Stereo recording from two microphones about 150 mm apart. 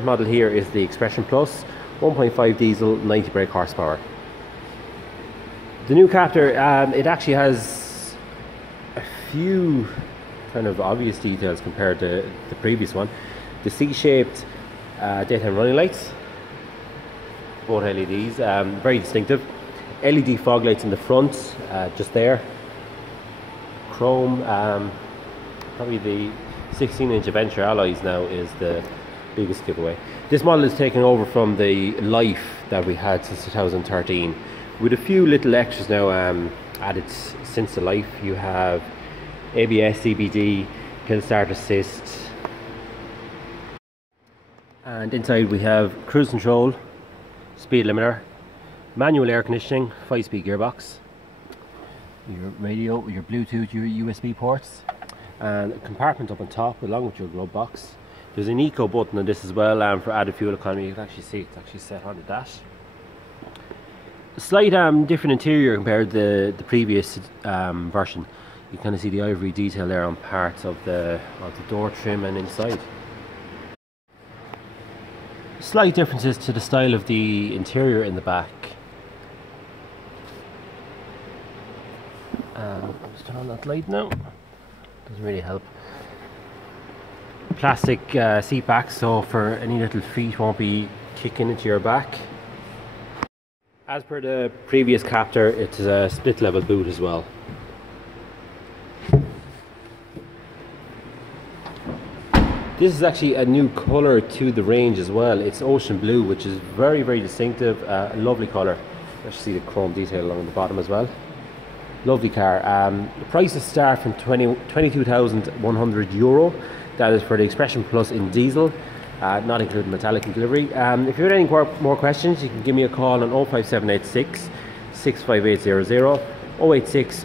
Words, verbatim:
The model here is the Expression Plus, one point five diesel, ninety brake horsepower. The new Captur, um, it actually has a few kind of obvious details compared to the previous one. The C-shaped uh, daytime running lights, both L E Ds, um, very distinctive. L E D fog lights in the front, uh, just there. Chrome, um, probably the sixteen inch Adventure alloys now is the biggest giveaway. This model is taken over from the Life that we had since two thousand thirteen, with a few little extras now um, added since the Life. You have A B S, C B D, hill start assist, and inside we have cruise control, speed limiter, manual air conditioning, five speed gearbox, your radio, your Bluetooth, your U S B ports, and a compartment up on top along with your glove box. There's an eco button on this as well, um, for added fuel economy. You can actually see it's actually set on the dash. A slight um, different interior compared to the, the previous um, version. You kind of see the ivory detail there on parts of the, of the door trim and inside. Slight differences to the style of the interior in the back. Um, let's turn on that light now. Doesn't really help. Plastic uh, seat backs, so for any little feet won't be kicking into your back. As per the previous Captur, it's a split level boot as well. This is actually a new colour to the range as well. It's ocean blue, which is very very distinctive, uh, a lovely colour. Let's see the chrome detail along the bottom as well. Lovely car. Um, the prices start from twenty-two thousand one hundred euro. That is for the Expression Plus in diesel, uh, not including metallic and delivery. Um, if you have any more questions, you can give me a call on oh five seven eight six, six five eight zero zero, oh eight six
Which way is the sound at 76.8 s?
35° left (ahead or behind).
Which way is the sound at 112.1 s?
25° left (ahead or behind).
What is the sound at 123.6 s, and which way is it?
Speech, 20° left (ahead or behind).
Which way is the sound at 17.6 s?
Centre (ahead or behind).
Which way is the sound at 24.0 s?
20° left (ahead or behind).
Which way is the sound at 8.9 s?
20° left (ahead or behind).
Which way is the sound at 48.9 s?
10° right (ahead or behind).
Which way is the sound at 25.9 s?
20° left (ahead or behind).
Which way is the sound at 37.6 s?
15° left (ahead or behind).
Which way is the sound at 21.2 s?
20° left (ahead or behind).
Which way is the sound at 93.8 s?
15° left (ahead or behind).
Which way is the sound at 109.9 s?
20° left (ahead or behind).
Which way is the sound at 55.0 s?
20° right (ahead or behind).